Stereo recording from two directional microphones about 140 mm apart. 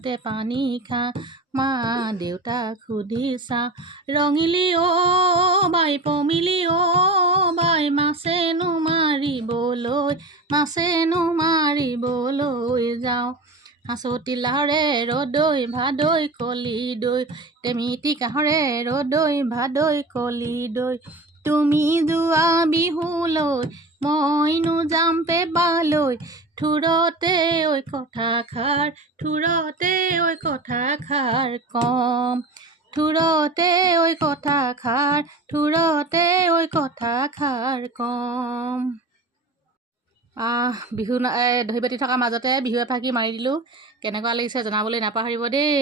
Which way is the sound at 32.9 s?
30° right (ahead or behind).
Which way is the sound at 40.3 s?
25° right (ahead or behind).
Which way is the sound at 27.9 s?
35° right (ahead or behind).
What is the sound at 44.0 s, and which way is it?
Speech, 35° right (ahead or behind).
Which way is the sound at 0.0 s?
35° right (ahead or behind).